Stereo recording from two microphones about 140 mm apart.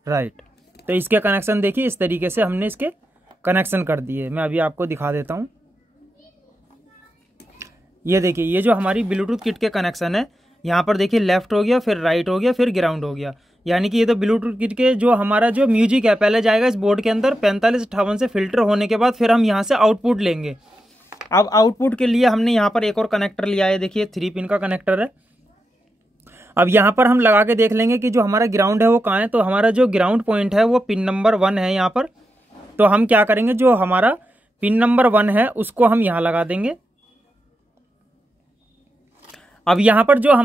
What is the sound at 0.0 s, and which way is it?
Speech, 20° right (ahead or behind).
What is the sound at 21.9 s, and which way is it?
Speech, centre (ahead or behind).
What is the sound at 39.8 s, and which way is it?
Speech, 10° right (ahead or behind).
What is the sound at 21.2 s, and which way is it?
Speech, 25° left (ahead or behind).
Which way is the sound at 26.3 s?
15° right (ahead or behind).